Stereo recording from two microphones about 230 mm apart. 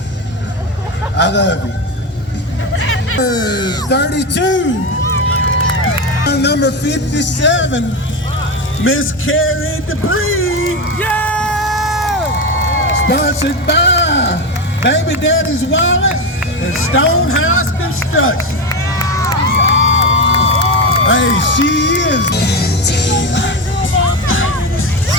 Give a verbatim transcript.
I love you. thirty-two. Number fifty-seven, Miss Carrie Dupree. Yeah! Sponsored by Baby Daddy's Wallet and Stonehouse Construction. Hey, she is.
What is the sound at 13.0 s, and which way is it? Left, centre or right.
A man's voice, left.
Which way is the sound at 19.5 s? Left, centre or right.
Left.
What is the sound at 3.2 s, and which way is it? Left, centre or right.
Speech, centre.